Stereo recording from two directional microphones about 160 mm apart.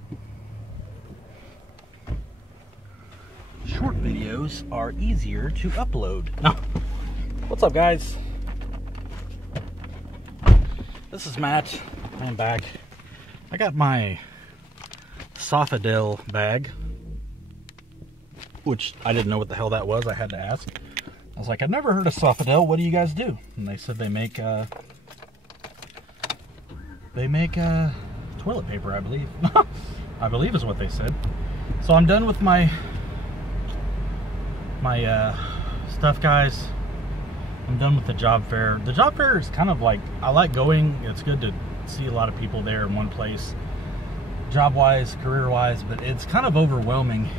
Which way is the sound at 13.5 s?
20° right (ahead or behind).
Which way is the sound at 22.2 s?
45° right (ahead or behind).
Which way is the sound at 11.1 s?
15° left (ahead or behind).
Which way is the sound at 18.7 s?
40° right (ahead or behind).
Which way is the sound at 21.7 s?
30° right (ahead or behind).